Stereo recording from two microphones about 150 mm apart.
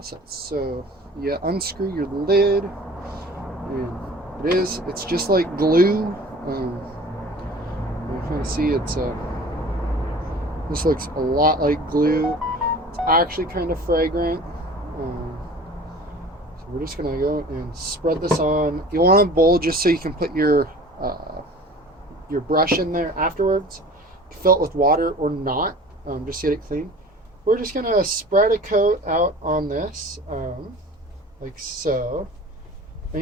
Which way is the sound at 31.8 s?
65° right (ahead or behind).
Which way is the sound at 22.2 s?
80° right.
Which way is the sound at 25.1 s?
65° right (ahead or behind).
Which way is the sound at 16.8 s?
80° right.